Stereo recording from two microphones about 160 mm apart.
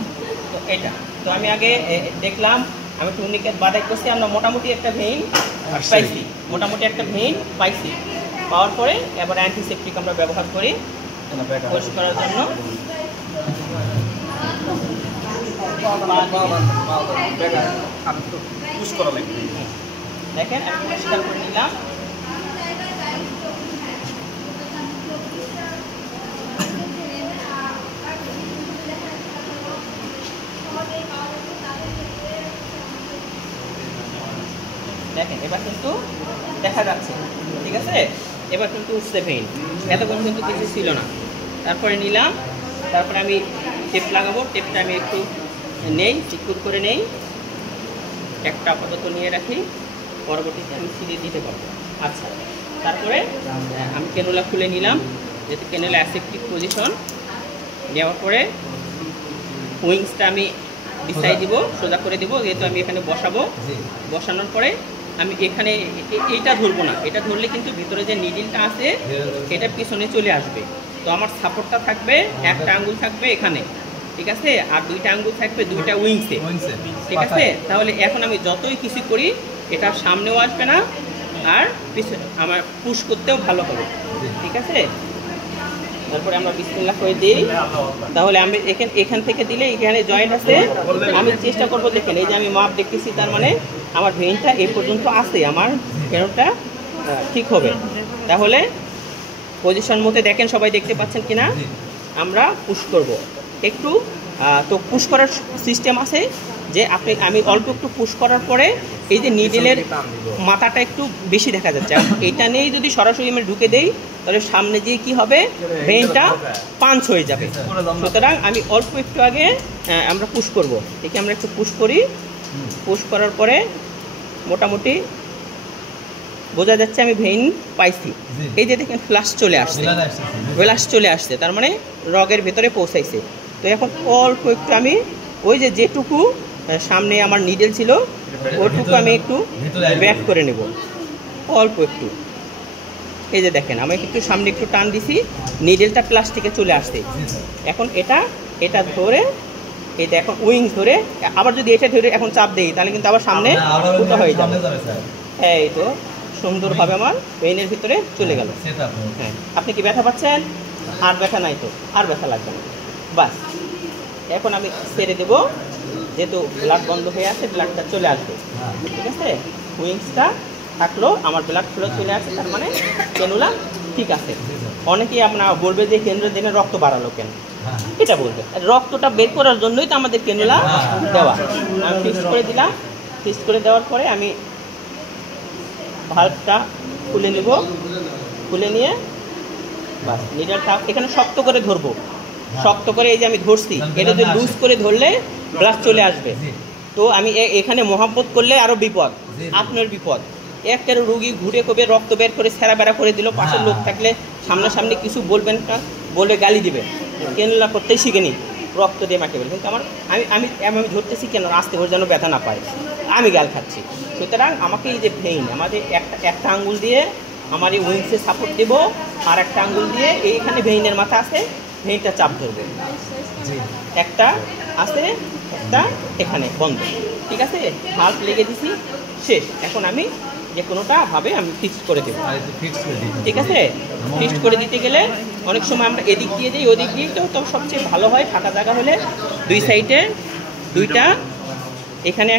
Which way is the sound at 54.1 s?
75° right (ahead or behind).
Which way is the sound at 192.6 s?
60° right (ahead or behind).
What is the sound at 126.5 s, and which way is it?
A woman's voice, 60° right (ahead or behind).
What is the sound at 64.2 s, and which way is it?
Speech, 85° right.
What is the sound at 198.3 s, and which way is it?
A man's voice, 60° right (ahead or behind).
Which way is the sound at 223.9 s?
60° right (ahead or behind).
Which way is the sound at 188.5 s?
50° right (ahead or behind).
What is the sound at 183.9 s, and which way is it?
Speech, 45° right (ahead or behind).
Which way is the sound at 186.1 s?
55° right (ahead or behind).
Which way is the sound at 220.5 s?
55° right (ahead or behind).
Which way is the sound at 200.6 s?
80° right.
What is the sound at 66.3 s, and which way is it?
Speech, 90° right.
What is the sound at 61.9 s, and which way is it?
Speech, 90° right.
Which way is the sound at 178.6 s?
40° right (ahead or behind).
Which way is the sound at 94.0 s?
65° right (ahead or behind).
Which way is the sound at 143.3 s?
85° right.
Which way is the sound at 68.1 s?
90° right.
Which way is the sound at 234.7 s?
80° right.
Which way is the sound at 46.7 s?
60° right (ahead or behind).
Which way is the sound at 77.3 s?
90° right.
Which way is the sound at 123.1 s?
70° right (ahead or behind).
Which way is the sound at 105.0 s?
55° right (ahead or behind).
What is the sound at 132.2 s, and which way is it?
Speech, 75° right (ahead or behind).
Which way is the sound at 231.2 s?
80° right.